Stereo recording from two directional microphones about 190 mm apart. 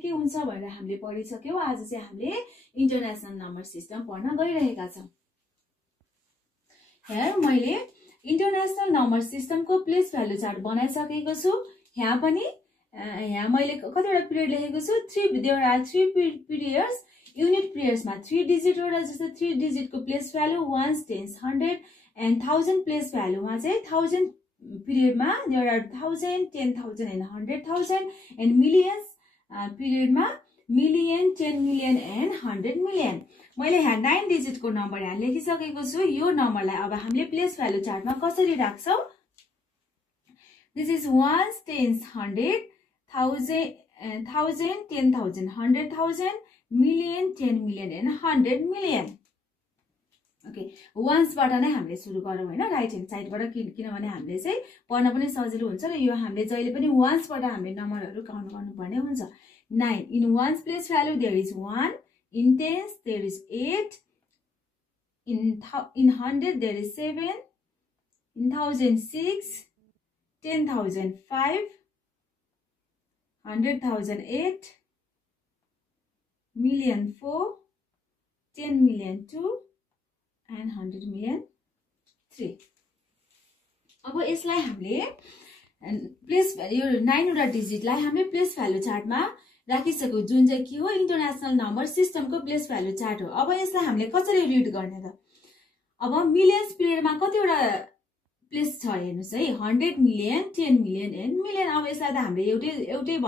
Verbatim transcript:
के हुन्छ भनेर हामीले पढिसक्यौ। आज चाहिँ हामीले इन्टरनेशनल नम्बर सिस्टम पढ्न गइरहेका छौं। हेर मैले इन्टरनेशनल नम्बर सिस्टमको प्लेस भ्यालु चार्ट बनाइसकेको छु। यहाँ पनि यहाँ मैले कतिवटा पिरियड लेखेको छु, three there are three periods. Unit पिरियड्समा three digit वटा जस्तो three डिजिटको place value once tense hundred and thousand place भ्यालुमा चाहिँ thousand पिरियडमा there are thousand ten thousand and hundred thousand and millions पिरियडमा million ten million end hundred million. मैले यहाँ nine डिजिटको number यहाँ लेखिसकेको छु। यो नम्बरलाई अब हामीले place value चार्टमा कसरी राख्छौ? This is once tense hundred thousand thousand ten thousand hundred thousand million ten million end hundred million. Okay, वान्सबाट नै हामीले सुरु गरौँ हैन, राइट ह्यान्ड साइडबाट, किनभने हामीले चाहिँ पढ्न पनि सजिलो हुन्छ र यो हामीले जहिले पनि वान्सबाट हामीले नम्बरहरू काउन्ट गर्नुपर्ने हुन्छ। Nine in once place value there is one, in tense there is eight, in in hundred there is seven, in thousand six, ten thousand five, hundred thousand eight, million four, ten million to end hundred million three. अब यसलाई हामीले place यो नाइनवटा डिजिटलाई हामीले place value चार्टमा राखिसक्यौं, जुन चाहिँ के हो international number सिस्टमको place value chart हो। अब यसलाई हामीले कसरी रिड गर्ने त? अब मिलियन्स पिरियडमा कतिवटा प्लेस छ हेर्नुस् है, hundred million, ten million end million. अब यसलाई त हामीले एउटै एउटै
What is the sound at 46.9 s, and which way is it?
A woman's voice, 20° left (ahead or behind).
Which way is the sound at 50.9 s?
25° left (ahead or behind).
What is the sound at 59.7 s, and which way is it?
A woman's voice, 15° left (ahead or behind).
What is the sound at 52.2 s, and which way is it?
A woman's voice, 25° left (ahead or behind).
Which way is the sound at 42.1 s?
30° left (ahead or behind).